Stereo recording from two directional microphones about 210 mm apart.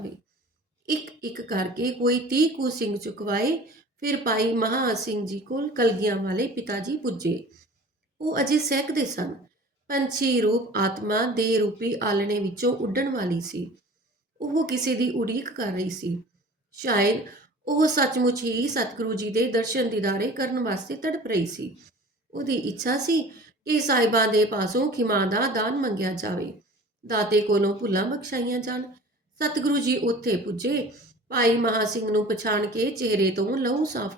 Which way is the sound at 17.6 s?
45° right (ahead or behind).